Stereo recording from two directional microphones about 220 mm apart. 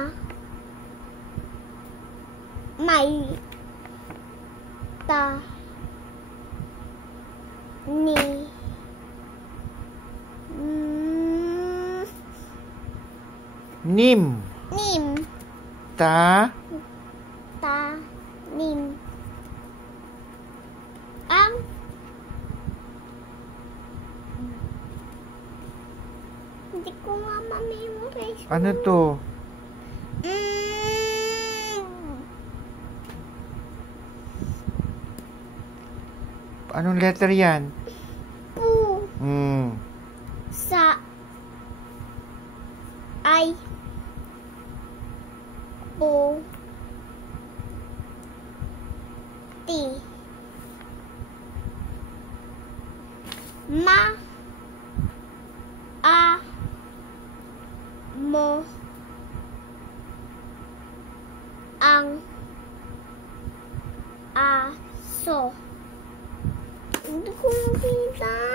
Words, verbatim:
Mai ta ni mm. Nim Nim Ta Ta Nim Ang Hindi ko nga ma-memorize. Ano to? Mm. Anong letter yan? Pu. Mm. Sa. Ay. Po. Ti. Ma. A. Mo. Ang. Aso. Hindi ko makita.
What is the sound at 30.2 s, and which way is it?
Baby cry, 30° left (ahead or behind).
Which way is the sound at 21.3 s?
25° left (ahead or behind).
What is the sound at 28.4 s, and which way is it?
Speech, centre (ahead or behind).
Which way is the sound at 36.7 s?
Centre (ahead or behind).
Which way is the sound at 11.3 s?
35° left (ahead or behind).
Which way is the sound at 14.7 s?
30° left (ahead or behind).